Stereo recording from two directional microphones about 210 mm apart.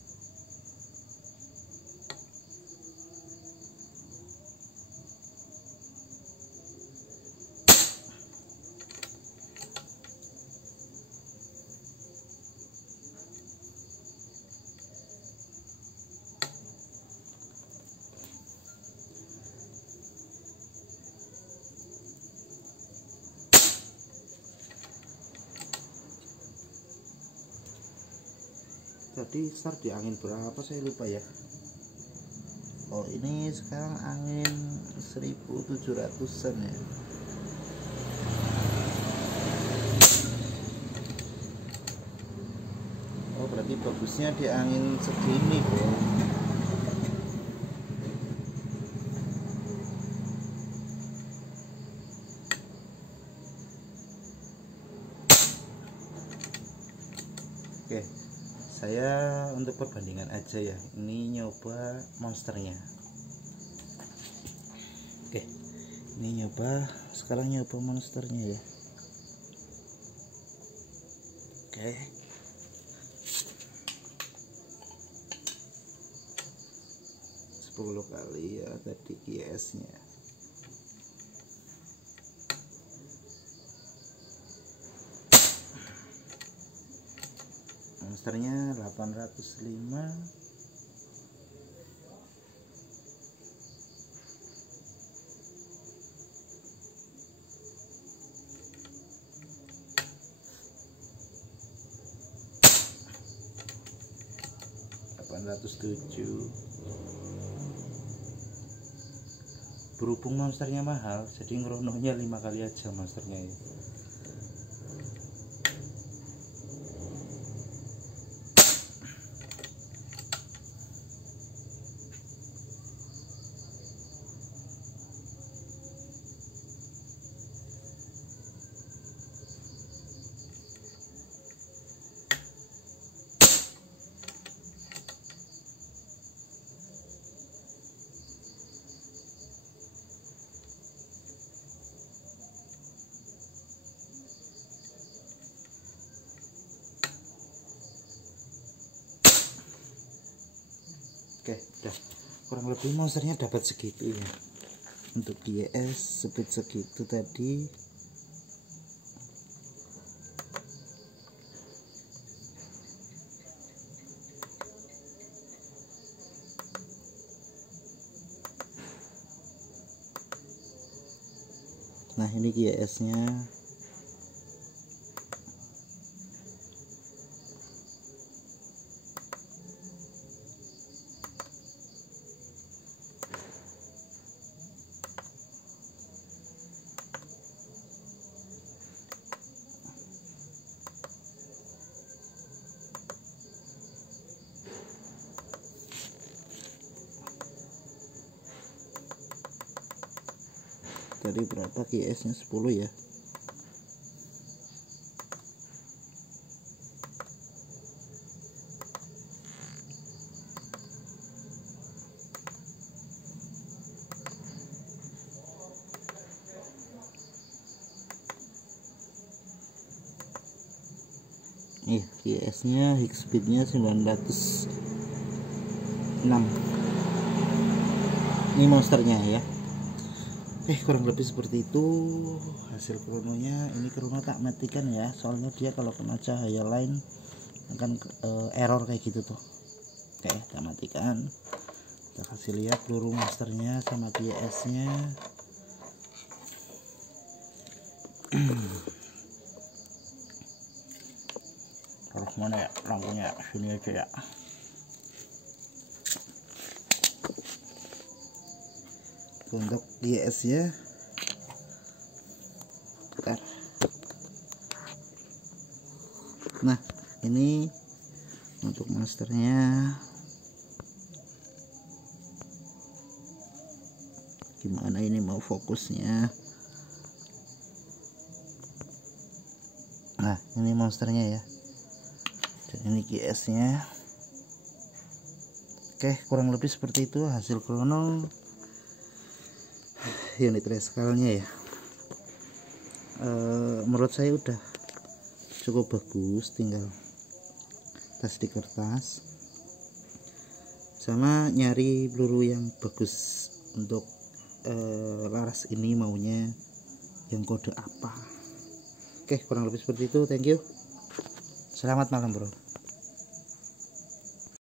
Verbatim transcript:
Tadi start di angin berapa saya lupa ya. Oh ini sekarang angin seribu tujuh ratusan ya. Oh berarti bagusnya di angin segini bro. Oke, saya untuk perbandingan aja ya, ini nyoba monsternya. Oke, ini nyoba, sekarang nyoba monsternya ya. Oke, sepuluh kali ya tadi Q S nya. Monsternya delapan ratus lima, delapan ratus tujuh. Berhubung monsternya mahal, jadi ngeronohnya lima kali aja monsternya ya. Oke, udah kurang lebih monsternya dapat segitu ya. Untuk Q S speed segitu tadi. Nah, ini G S nya. Tadi berapa G S nya? sepuluh ya. Nih G S nya High speed nya sembilan ratus enam. Ini monsternya ya. Eh kurang lebih seperti itu hasil krononya. Ini krono tak matikan ya, soalnya dia kalau kena cahaya lain akan uh, error kayak gitu tuh. Oke, tak matikan. Kita kasih lihat peluru monsternya sama G S nya. Terus mana ya lampunya? Sini aja ya. Untuk G S ya, bentar. Nah ini untuk monsternya gimana ini mau fokusnya. Nah ini monsternya ya, dan ini G S nya. Oke, kurang lebih seperti itu hasil krono unit reskalnya ya. E, menurut saya udah cukup bagus, tinggal tes di kertas sama nyari peluru yang bagus untuk e, laras ini maunya yang kode apa. Oke, kurang lebih seperti itu. Thank you, selamat malam bro.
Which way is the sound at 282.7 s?
5° right (ahead or behind).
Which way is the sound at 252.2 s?
40° left (ahead or behind).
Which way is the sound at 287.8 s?
10° left (ahead or behind).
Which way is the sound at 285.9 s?
15° right (ahead or behind).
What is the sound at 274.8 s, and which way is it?
Speech, centre (ahead or behind).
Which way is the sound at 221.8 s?
15° left (ahead or behind).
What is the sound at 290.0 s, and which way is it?
Speech, 10° left (ahead or behind).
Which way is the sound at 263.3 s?
30° left (ahead or behind).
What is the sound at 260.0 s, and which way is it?
Speech, 35° left (ahead or behind).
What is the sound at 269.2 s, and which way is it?
Speech, 5° left (ahead or behind).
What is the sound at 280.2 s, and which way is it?
Speech, 15° right (ahead or behind).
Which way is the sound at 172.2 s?
15° left (ahead or behind).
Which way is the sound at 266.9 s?
5° right (ahead or behind).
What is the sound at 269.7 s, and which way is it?
Cricket, 5° left (ahead or behind).